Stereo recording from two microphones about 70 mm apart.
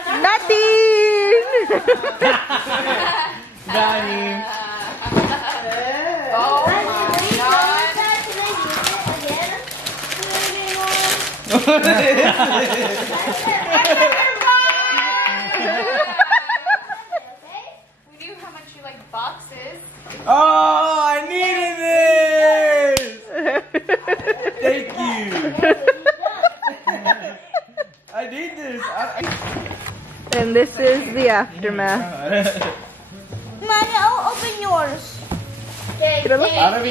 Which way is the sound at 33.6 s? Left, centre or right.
Left.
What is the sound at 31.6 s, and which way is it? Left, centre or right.
A woman's voice, centre.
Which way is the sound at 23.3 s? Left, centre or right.
Centre.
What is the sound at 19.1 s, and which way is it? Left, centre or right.
A woman's voice, left.